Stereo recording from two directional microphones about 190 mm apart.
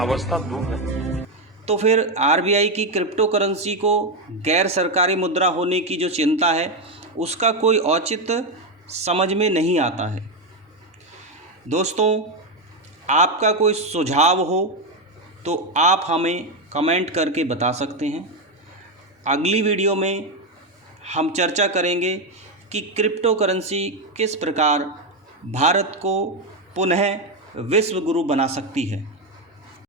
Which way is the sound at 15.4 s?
35° right (ahead or behind).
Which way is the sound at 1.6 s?
35° right (ahead or behind).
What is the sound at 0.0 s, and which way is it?
Speech, centre (ahead or behind).